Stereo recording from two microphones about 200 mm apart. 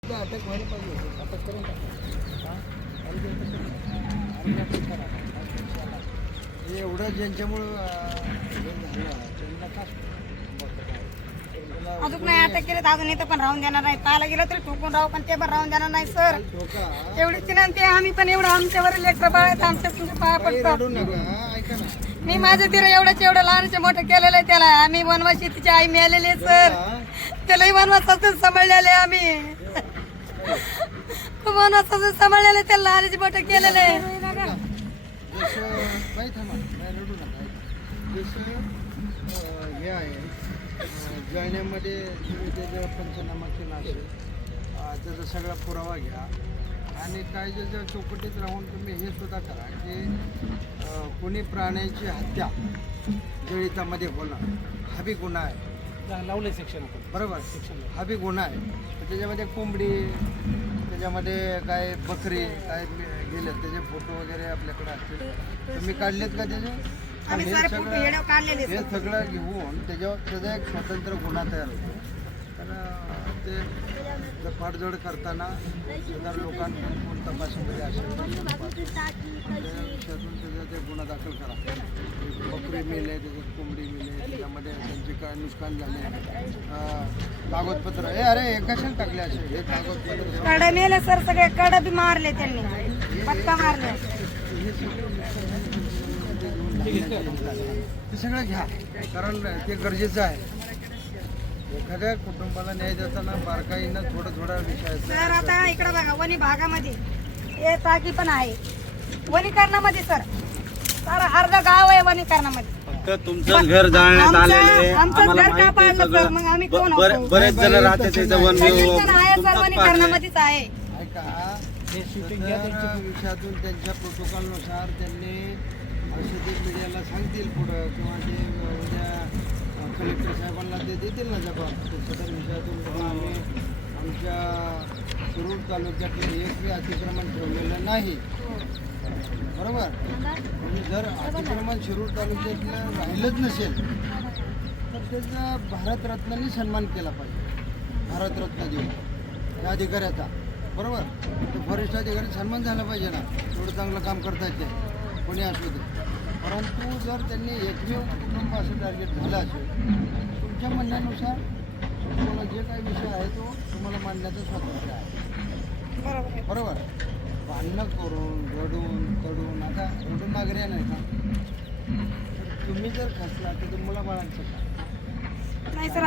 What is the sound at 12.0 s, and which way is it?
Speech, 40° right (ahead or behind).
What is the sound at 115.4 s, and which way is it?
Speech, 40° right (ahead or behind).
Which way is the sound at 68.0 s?
65° right (ahead or behind).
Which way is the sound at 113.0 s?
5° right (ahead or behind).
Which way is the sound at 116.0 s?
20° right (ahead or behind).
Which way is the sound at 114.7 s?
15° right (ahead or behind).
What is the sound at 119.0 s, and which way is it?
Vehicle, 40° right (ahead or behind).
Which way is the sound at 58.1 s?
20° right (ahead or behind).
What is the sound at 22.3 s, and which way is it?
Speech, 20° right (ahead or behind).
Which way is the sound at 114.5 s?
40° right (ahead or behind).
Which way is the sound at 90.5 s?
10° right (ahead or behind).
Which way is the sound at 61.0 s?
20° right (ahead or behind).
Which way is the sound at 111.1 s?
15° right (ahead or behind).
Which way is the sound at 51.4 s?
20° right (ahead or behind).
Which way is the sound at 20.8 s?
35° left (ahead or behind).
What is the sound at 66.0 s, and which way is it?
Speech, 20° right (ahead or behind).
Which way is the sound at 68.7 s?
15° right (ahead or behind).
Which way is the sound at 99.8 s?
10° right (ahead or behind).